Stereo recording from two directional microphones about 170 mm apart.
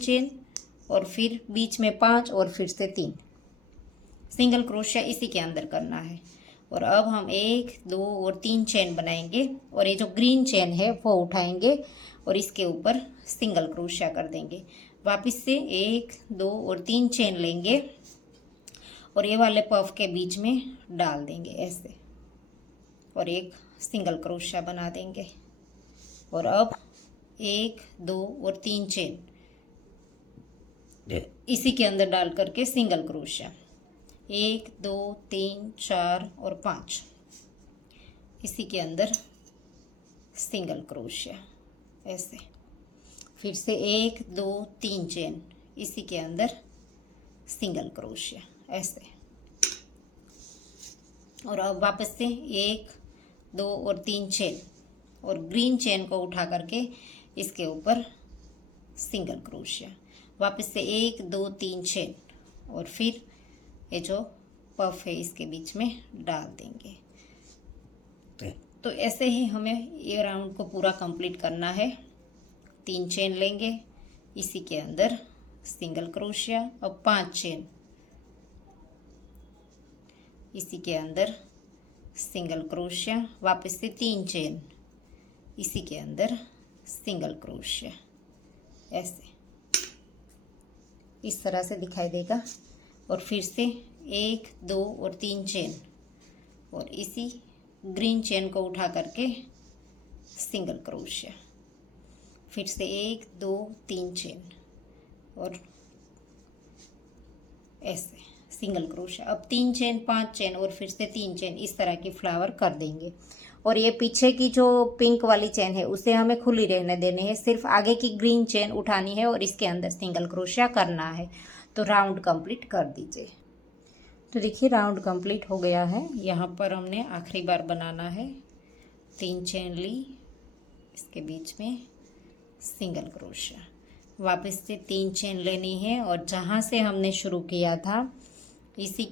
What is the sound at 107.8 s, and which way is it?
A woman's voice, 45° left (ahead or behind).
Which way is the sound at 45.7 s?
45° left (ahead or behind).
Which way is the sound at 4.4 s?
45° left (ahead or behind).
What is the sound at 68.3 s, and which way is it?
A woman's voice, 40° left (ahead or behind).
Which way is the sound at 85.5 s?
45° left (ahead or behind).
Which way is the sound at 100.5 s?
45° left (ahead or behind).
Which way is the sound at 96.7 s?
45° left (ahead or behind).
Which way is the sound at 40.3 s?
45° left (ahead or behind).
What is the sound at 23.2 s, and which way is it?
A woman's voice, 45° left (ahead or behind).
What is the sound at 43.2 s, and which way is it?
A woman's voice, 25° left (ahead or behind).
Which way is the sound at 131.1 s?
50° left (ahead or behind).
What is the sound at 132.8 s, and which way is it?
A woman's voice, 50° left (ahead or behind).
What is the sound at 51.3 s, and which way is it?
A woman's voice, 45° left (ahead or behind).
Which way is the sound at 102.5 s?
40° left (ahead or behind).